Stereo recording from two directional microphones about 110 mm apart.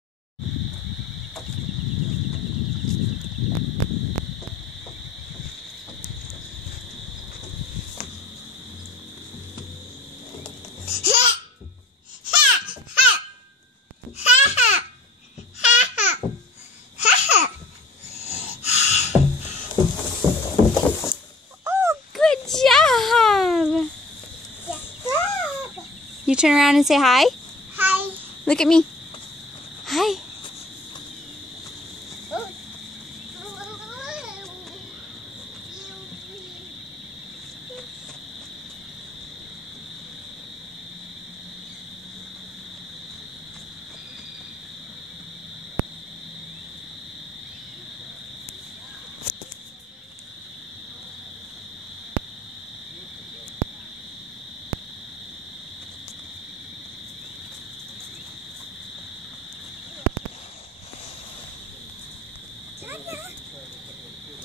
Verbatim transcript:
You turn around and say hi? Hi. Look at me. Hi.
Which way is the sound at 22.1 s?
5° left (ahead or behind).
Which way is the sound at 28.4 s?
5° left (ahead or behind).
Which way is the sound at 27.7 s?
15° right (ahead or behind).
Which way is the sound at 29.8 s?
Centre (ahead or behind).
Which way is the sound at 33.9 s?
5° right (ahead or behind).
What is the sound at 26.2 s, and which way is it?
Speech, 10° right (ahead or behind).